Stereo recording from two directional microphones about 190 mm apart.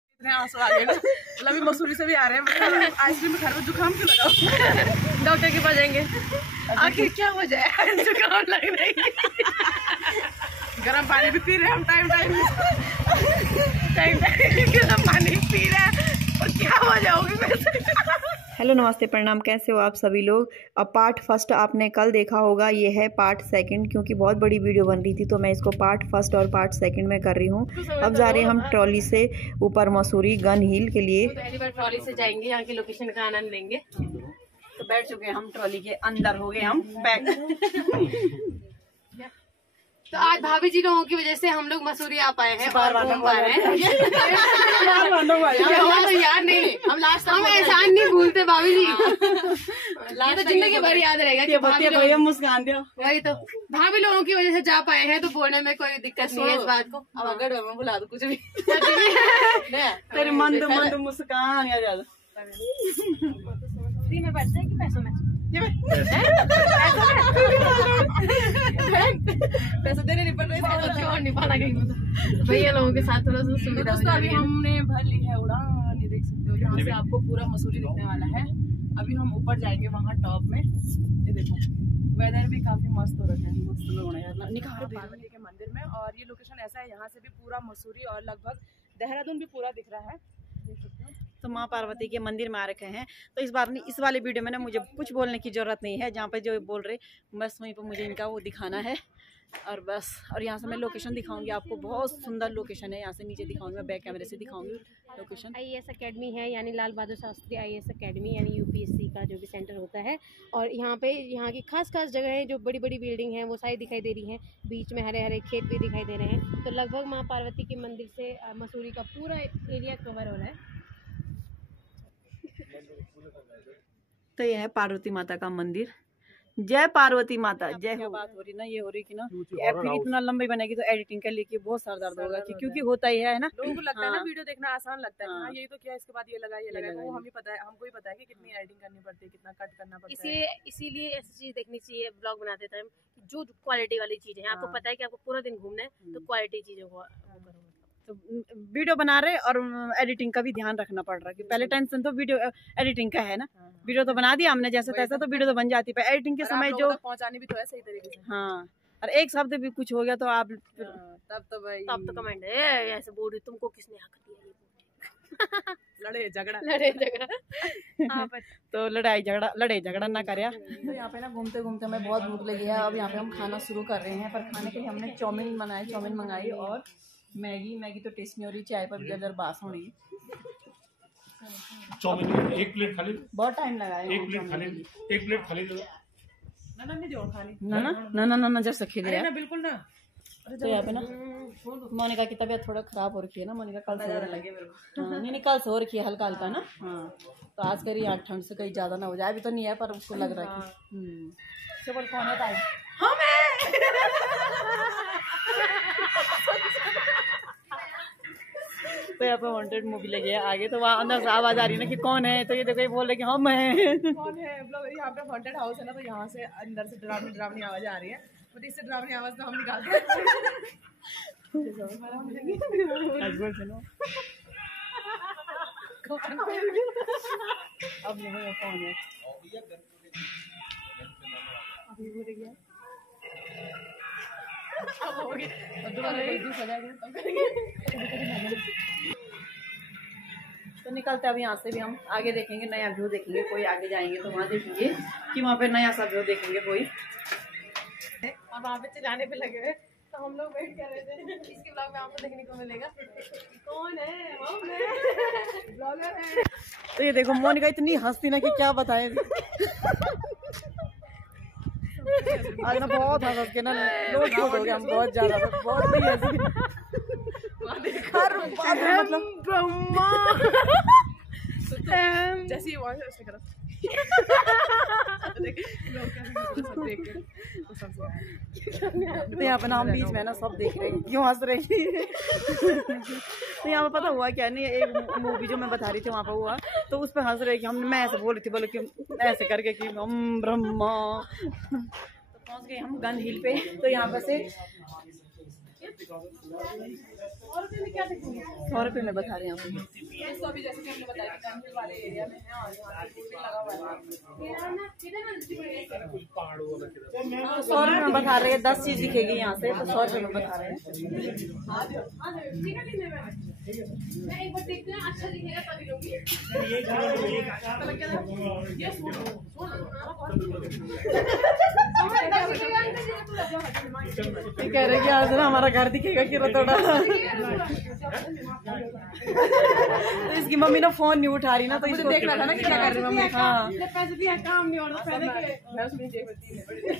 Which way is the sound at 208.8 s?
10° left (ahead or behind).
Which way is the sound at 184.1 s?
45° left (ahead or behind).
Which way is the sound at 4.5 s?
Centre (ahead or behind).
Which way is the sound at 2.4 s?
Centre (ahead or behind).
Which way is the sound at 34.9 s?
10° right (ahead or behind).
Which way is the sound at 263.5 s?
15° right (ahead or behind).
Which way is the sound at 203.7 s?
5° right (ahead or behind).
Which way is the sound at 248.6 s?
5° left (ahead or behind).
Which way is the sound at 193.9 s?
15° left (ahead or behind).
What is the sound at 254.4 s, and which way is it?
A woman's voice, 10° left (ahead or behind).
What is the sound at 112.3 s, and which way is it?
Speech, 40° right (ahead or behind).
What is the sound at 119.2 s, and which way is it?
A woman's voice, 60° right (ahead or behind).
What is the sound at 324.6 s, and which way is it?
A woman's voice, 15° right (ahead or behind).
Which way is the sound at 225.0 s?
10° right (ahead or behind).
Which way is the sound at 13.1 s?
20° right (ahead or behind).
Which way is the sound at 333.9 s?
20° left (ahead or behind).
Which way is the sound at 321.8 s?
20° right (ahead or behind).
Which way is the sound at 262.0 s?
5° right (ahead or behind).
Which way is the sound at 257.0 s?
10° right (ahead or behind).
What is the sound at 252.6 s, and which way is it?
A woman's voice, 15° left (ahead or behind).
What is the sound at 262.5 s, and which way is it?
Speech, 10° right (ahead or behind).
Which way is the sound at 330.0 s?
15° right (ahead or behind).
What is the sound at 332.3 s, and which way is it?
A woman's voice, 15° left (ahead or behind).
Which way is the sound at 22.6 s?
40° right (ahead or behind).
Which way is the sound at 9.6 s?
5° right (ahead or behind).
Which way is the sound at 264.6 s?
10° right (ahead or behind).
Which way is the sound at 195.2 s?
30° right (ahead or behind).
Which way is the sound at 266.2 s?
10° left (ahead or behind).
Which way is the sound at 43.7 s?
25° left (ahead or behind).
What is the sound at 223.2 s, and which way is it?
A woman's voice, centre (ahead or behind).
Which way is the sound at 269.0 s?
10° right (ahead or behind).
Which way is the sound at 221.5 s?
20° left (ahead or behind).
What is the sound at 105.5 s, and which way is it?
A woman's voice, 40° right (ahead or behind).